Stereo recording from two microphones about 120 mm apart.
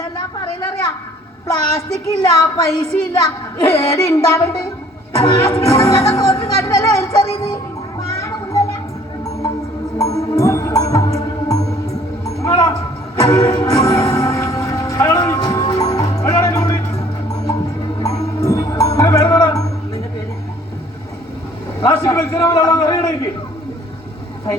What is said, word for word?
എല്ലാം പറയില്ലറിയാ പ്ലാസ്റ്റിക് ഇല്ല പൈസ ഇല്ല ഏടി ഉണ്ടാവണ്ട് പ്ലാസ്റ്റിക് തോട്ടി കാട്ടിലല്ലേ വലിച്ചെറിയുന്നത് പ്ലാസ്റ്റിക് വലിച്ചെറിയാൻ അറിയണമെങ്കിൽ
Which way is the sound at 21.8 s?
30° left (ahead or behind).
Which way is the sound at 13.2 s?
30° left (ahead or behind).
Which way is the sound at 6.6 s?
30° left (ahead or behind).